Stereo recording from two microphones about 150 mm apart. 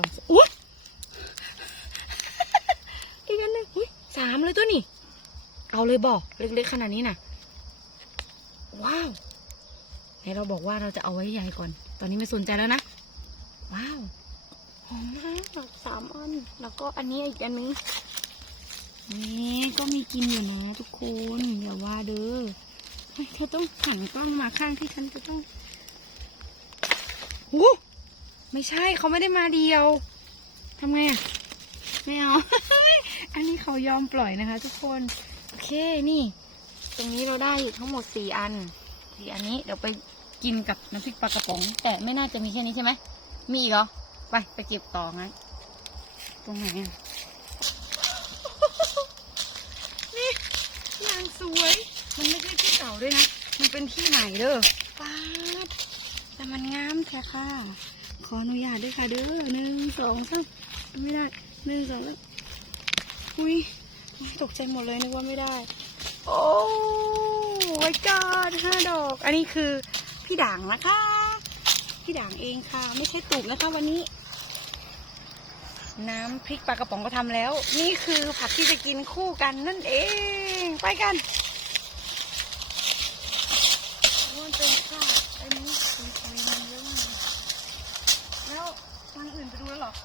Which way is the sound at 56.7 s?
10° left (ahead or behind).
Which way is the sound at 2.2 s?
50° left (ahead or behind).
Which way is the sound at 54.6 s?
60° right (ahead or behind).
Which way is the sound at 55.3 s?
40° right (ahead or behind).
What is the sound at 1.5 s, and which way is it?
Pant, 70° left (ahead or behind).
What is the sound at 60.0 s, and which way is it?
Speech, 60° left (ahead or behind).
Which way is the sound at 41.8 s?
35° left (ahead or behind).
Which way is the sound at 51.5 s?
40° right (ahead or behind).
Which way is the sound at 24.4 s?
55° left (ahead or behind).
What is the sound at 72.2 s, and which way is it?
Speech, 50° left (ahead or behind).